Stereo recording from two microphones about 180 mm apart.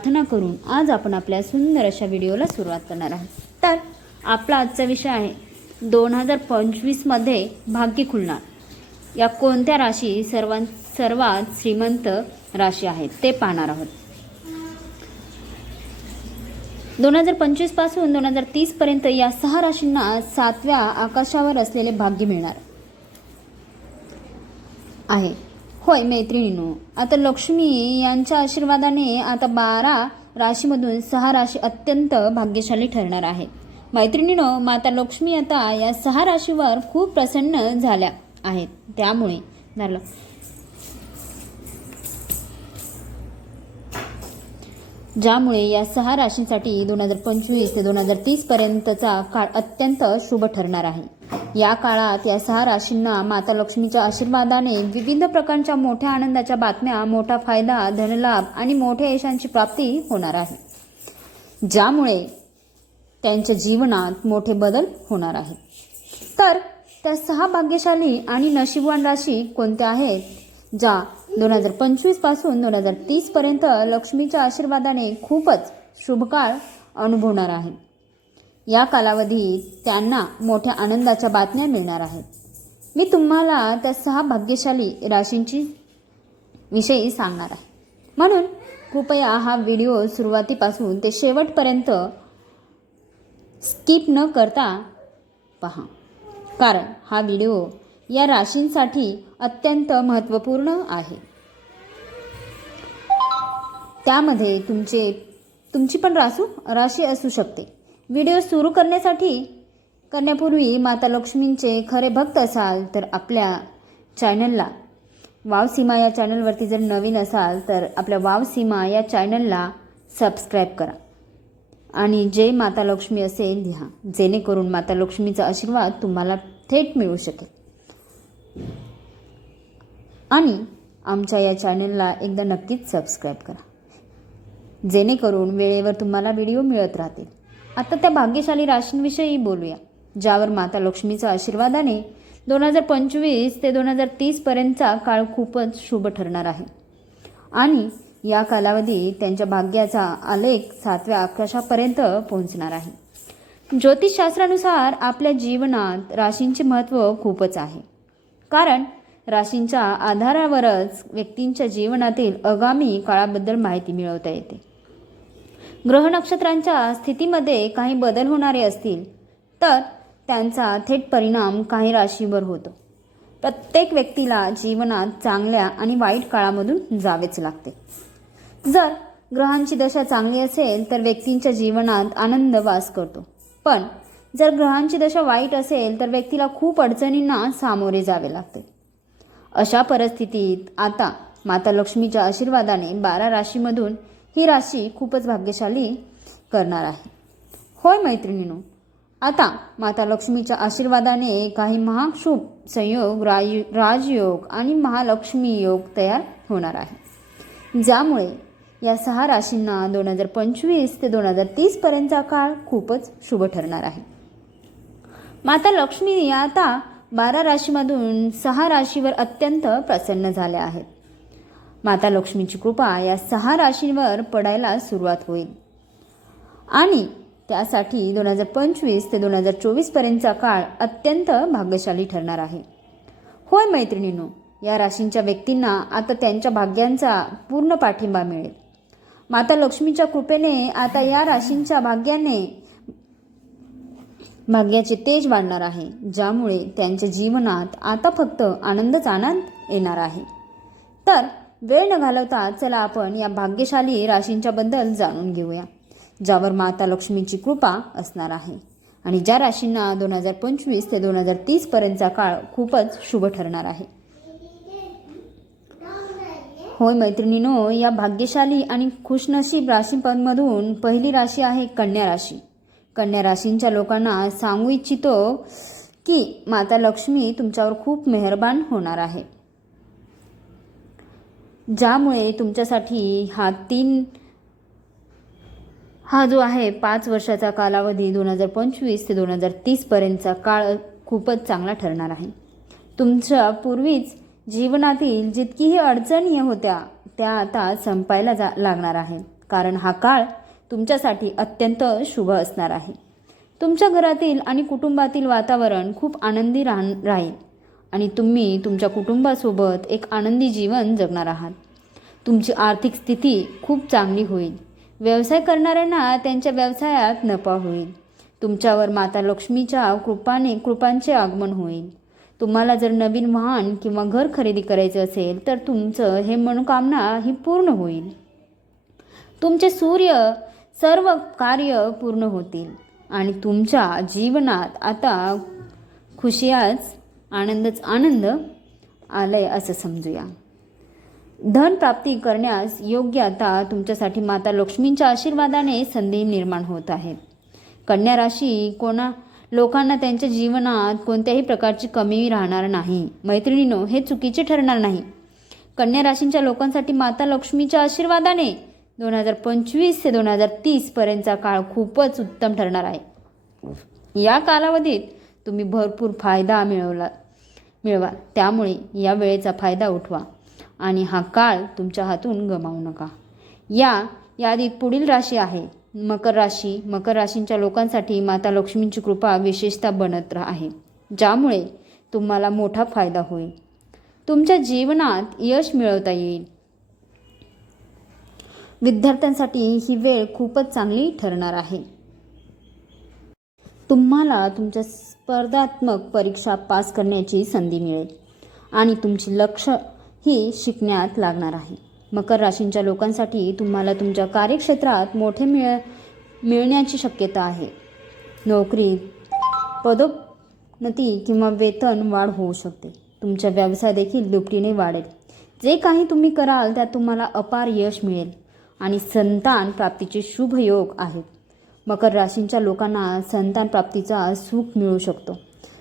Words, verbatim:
प्रार्थना करून आज आपण आपल्या सुंदर अशा व्हिडिओला सुरुवात करणार आहोत। तर आपला आजचा विषय आहे दोन हजार पंचवीसमध्ये भाग्य खुलणार या कोणत्या राशी सर्वां सर्वात श्रीमंत राशी आहेत ते पाहणार आहोत। दोन हजार पंचवीस पासून दोन हजार तीस पर्यंत या सहा राशींना सातव्या आकाशावर असलेले भाग्य मिळणार आहे। होय मैत्रिणींनो, आता लक्ष्मी यांच्या आशीर्वादाने आता बारा राशीमधून सहा राशी अत्यंत भाग्यशाली ठरणार आहेत। मैत्रिणींनो, माता लक्ष्मी आता या सहा राशीवर खूप प्रसन्न झाल्या आहेत। त्यामुळे झालं ज्यामुळे या सहा राशींसाठी दोन हजार पंचवीस ते दोन हजार तीस पर्यंतचा काळ अत्यंत शुभ ठरणार आहे। या काळात या सहा राशींना माता लक्ष्मीच्या आशीर्वादाने विविध प्रकारच्या मोठ्या आनंदाच्या बातम्या, मोठा फायदा, धनलाभ आणि मोठ्या यशांची प्राप्ती होणार आहे, ज्यामुळे त्यांच्या जीवनात मोठे बदल होणार आहेत। तर त्या सहा भाग्यशाली आणि नशीबवान राशी कोणत्या आहेत, ज्या दोन हजार पंचवीस पासून दोन हजार तीस पर्यंत लक्ष्मीच्या आशीर्वादाने खूपच शुभकाळ अनुभवणार आहे। या कालावधीत त्यांना मोठ्या आनंदाच्या बातम्या मिळणार आहेत। मी तुम्हाला त्या सहा भाग्यशाली राशींची विषयी सांगणार आहे, म्हणून कृपया हा व्हिडिओ सुरुवातीपासून ते शेवटपर्यंत स्किप न करता पहा, कारण हा व्हिडिओ या राशींसाठी अत्यंत महत्त्वपूर्ण आहे। त्यामध्ये तुमचे तुमची पण रासू राशी असू शकते। व्हिडिओ सुरू करण्यासाठी करण्यापूर्वी माता लक्ष्मींचे खरे भक्त असाल तर आपल्या चॅनलला वाव सीमा या चॅनलवरती जर नवीन असाल तर आपल्या वाव सीमा या चॅनलला सबस्क्राईब करा आणि जय माता लक्ष्मी असे लिहा, जेणेकरून माता लक्ष्मीचा आशीर्वाद तुम्हाला थेट मिळू शकेल। आणि आमच्या या चॅनलला एकदा नक्कीच सबस्क्राईब करा, जेणेकरून वेळेवर तुम्हाला व्हिडिओ मिळत राहतील। आता त्या भाग्यशाली राशींविषयी बोलूया, ज्यावर माता लक्ष्मीच्या आशीर्वादाने दोन हजार पंचवीस ते दोन हजार तीस पर्यंतचा काळ खूपच शुभ ठरणार आहे आणि या कालावधीत त्यांच्या भाग्याचा आलेख सातव्या आकाशापर्यंत पोहोचणार आहे। ज्योतिषशास्त्रानुसार आपल्या जीवनात राशींचे महत्त्व खूपच आहे, कारण राशींच्या आधारावरच व्यक्तींच्या जीवनातील आगामी काळाबद्दल माहिती मिळवता येते। ग्रह नक्षत्रांच्या स्थितीमध्ये काही बदल होणारे असतील तर त्यांचा थेट परिणाम काही राशीवर होतो। प्रत्येक व्यक्तीला जीवनात चांगल्या आणि वाईट काळामधून जावेच लागते। जर ग्रहांची दशा चांगली असेल तर व्यक्तींच्या जीवनात आनंद वास करतो, पण जर ग्रहांची दशा वाईट असेल तर व्यक्तीला खूप अडचणींना सामोरे जावे लागते। अशा परिस्थितीत आता माता लक्ष्मीच्या आशीर्वादाने बारा राशीमधून ही राशी खूपच भाग्यशाली करणार आहे। होय मैत्रिणींनो, आता माता लक्ष्मीच्या आशीर्वादाने काही महाशुभ संयोग, राज राजयोग आणि महालक्ष्मी योग तयार होणार आहे, ज्यामुळे या सहा राशींना दोन हजार पंचवीस ते दोन हजार तीस पर्यंतचा काळ खूपच शुभ ठरणार आहे। माता लक्ष्मी आता बारा राशीमधून सहा राशीवर अत्यंत प्रसन्न झाल्या आहेत। माता लक्ष्मीची कृपा या सहा राशींवर पडायला सुरुवात होईल आणि त्यासाठी दोन हजार पंचवीस ते दोन हजार चोवीसपर्यंतचा काळ अत्यंत भाग्यशाली ठरणार आहे. होय मैत्रिणींनो, या राशींच्या व्यक्तींना आता त्यांच्या भाग्यांचा पूर्ण पाठिंबा मिळेल. माता लक्ष्मीच्या कृपेने आता या राशींच्या भाग्याने भाग्याचे तेज वाढणार आहे, ज्यामुळे त्यांच्या जीवनात आता फक्त आनंदच आनंद येणार आहे. तर वेळ न घालवता चला आपण या भाग्यशाली राशींच्या बद्दल जाणून घेऊया, ज्यावर माता लक्ष्मीची कृपा असणार आहे आणि ज्या राशींना दोन हजार पंचवीस ते दोन हजार तीस पर्यंतचा काळ खूपच शुभ ठरणार आहे. होय मैत्रिणींनो, या भाग्यशाली आणि खुशनशीब राशींमधून पहिली राशी आहे कन्या राशी. कन्या राशींच्या लोकांना सांगू इच्छितो की माता लक्ष्मी तुमच्यावर खूप मेहरबान होणार आहे, ज्यामुळे तुमच्यासाठी हा तीन हा जो आहे पाच वर्षाचा कालावधी दोन हजार पंचवीस ते दोन हजार तीसपर्यंतचा काळ खूपच चांगला ठरणार आहे. तुमच्या पूर्वीच जीवनातील जितकीही अडचणी होत्या त्या आता संपायला जा लागणार आहे, कारण हा काळ तुमच्यासाठी अत्यंत शुभ असणार आहे. तुमच्या घरातील आणि कुटुंबातील वातावरण खूप आनंदी राह राहील आणि तुम्ही तुमच्या कुटुंबासोबत एक आनंदी जीवन जगणार आहात. तुमची आर्थिक स्थिती खूप चांगली होईल. व्यवसाय करणाऱ्यांना त्यांच्या व्यवसायात नफा होईल. तुमच्यावर माता लक्ष्मीच्या कृपाने कृपांचे आगमन होईल. तुम्हाला जर नवीन वाहन किंवा घर खरेदी करायचे असेल तर तुमचं हे मनोकामना ही पूर्ण होईल. तुमचे सूर्य सर्व कार्य पूर्ण होतील आणि तुमच्या जीवनात आता खुशियाच आनंदच आनंद आलंय असं समजूया. धन प्राप्ती करण्यास योग्य आता तुमच्यासाठी माता लक्ष्मींच्या आशीर्वादाने संधी निर्माण होत आहेत. कन्या राशी कोणा लोकांना त्यांच्या जीवनात कोणत्याही प्रकारची कमी राहणार नाही. मैत्रिणींनो, हे चुकीचे ठरणार नाही. कन्या राशींच्या लोकांसाठी माता लक्ष्मीच्या आशीर्वादाने दोन हजार पंचवीस ते दोन हजार तीस पर्यंतचा काळ खूपच उत्तम ठरणार आहे. या कालावधीत तुम्ही भरपूर फायदा मिळवला मिळवा त्यामुळे या वेळेचा फायदा उठवा आणि हा काळ तुमच्या हातून गमावू नका. या यादीत पुढील राशी आहे मकर राशी. मकर राशींच्या लोकांसाठी माता लक्ष्मींची कृपा विशेषतः बनत आहे, ज्यामुळे तुम्हाला मोठा फायदा होईल. तुमच्या जीवनात यश मिळवता येईल. विद्यार्थ्यांसाठी ही वेळ खूपच चांगली ठरणार आहे. तुम्हाला तुमच्या स्पर्धात्मक परीक्षा पास करण्याची संधी मिळेल आणि तुमची लक्ष ही शिकण्यात लागणार आहे. मकर राशींच्या लोकांसाठी तुम्हाला तुमच्या कार्यक्षेत्रात मोठे मिळ मिळण्याची शक्यता आहे. नोकरीत पदोन्नती किंवा वेतन वाढ होऊ शकते. तुमचा व्यवसाय देखील दुपटीने वाढेल. जे काही तुम्ही कराल त्यात तुम्हाला अपार यश मिळेल आणि संतान प्राप्तीचे शुभ योग आहेत. मकर राशींच्या लोकांना संतान प्राप्तीचा सुख मिळू शकतो.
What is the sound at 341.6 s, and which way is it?
A woman's voice, 10° right (ahead or behind).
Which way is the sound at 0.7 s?
15° right (ahead or behind).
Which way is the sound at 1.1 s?
30° right (ahead or behind).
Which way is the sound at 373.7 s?
10° right (ahead or behind).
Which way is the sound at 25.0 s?
20° right (ahead or behind).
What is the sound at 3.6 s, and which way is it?
A woman's voice, 15° right (ahead or behind).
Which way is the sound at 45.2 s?
25° right (ahead or behind).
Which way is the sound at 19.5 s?
15° right (ahead or behind).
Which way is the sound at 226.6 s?
20° right (ahead or behind).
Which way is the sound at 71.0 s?
20° right (ahead or behind).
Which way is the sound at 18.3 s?
35° left (ahead or behind).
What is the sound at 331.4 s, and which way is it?
A woman's voice, 10° right (ahead or behind).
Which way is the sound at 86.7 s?
15° right (ahead or behind).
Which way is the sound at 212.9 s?
15° right (ahead or behind).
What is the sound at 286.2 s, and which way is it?
A woman's voice, 5° right (ahead or behind).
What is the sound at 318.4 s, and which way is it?
A woman's voice, 10° right (ahead or behind).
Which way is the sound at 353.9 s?
5° right (ahead or behind).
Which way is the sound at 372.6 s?
10° left (ahead or behind).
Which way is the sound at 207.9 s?
15° right (ahead or behind).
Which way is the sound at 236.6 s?
15° right (ahead or behind).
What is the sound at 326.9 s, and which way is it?
A woman's voice, 10° right (ahead or behind).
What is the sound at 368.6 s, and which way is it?
A woman's voice, 5° right (ahead or behind).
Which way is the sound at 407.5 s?
15° right (ahead or behind).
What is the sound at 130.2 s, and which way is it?
A woman's voice, 15° right (ahead or behind).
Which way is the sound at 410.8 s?
15° right (ahead or behind).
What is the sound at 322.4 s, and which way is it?
A woman's voice, 10° right (ahead or behind).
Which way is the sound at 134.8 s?
15° right (ahead or behind).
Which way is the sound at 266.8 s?
15° right (ahead or behind).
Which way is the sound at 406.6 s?
20° left (ahead or behind).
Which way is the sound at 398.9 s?
5° right (ahead or behind).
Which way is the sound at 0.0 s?
35° right (ahead or behind).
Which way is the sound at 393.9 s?
15° right (ahead or behind).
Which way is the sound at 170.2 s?
15° right (ahead or behind).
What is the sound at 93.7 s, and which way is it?
A woman's voice, 20° right (ahead or behind).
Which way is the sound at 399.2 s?
20° left (ahead or behind).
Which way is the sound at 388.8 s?
20° right (ahead or behind).